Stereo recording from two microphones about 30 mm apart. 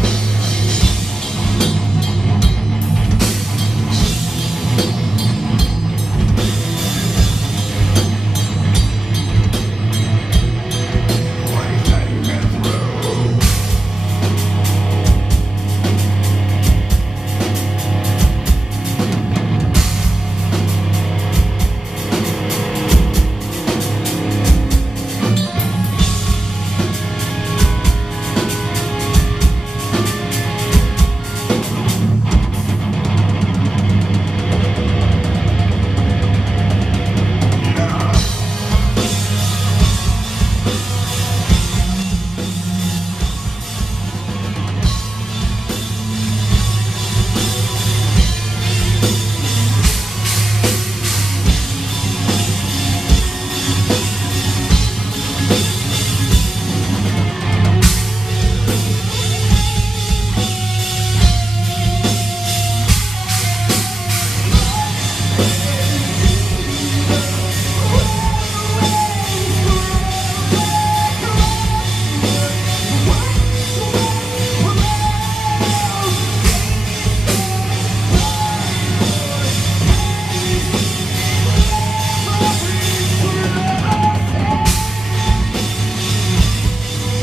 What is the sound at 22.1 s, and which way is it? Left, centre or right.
Music, centre.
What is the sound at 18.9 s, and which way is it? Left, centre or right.
Music, centre.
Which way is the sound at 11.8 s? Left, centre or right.
Centre.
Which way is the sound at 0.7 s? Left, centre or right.
Left.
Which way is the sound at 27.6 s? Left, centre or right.
Centre.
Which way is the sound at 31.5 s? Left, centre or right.
Centre.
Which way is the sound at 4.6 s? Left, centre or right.
Centre.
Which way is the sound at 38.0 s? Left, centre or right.
Left.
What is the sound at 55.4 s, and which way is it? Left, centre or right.
Music, centre.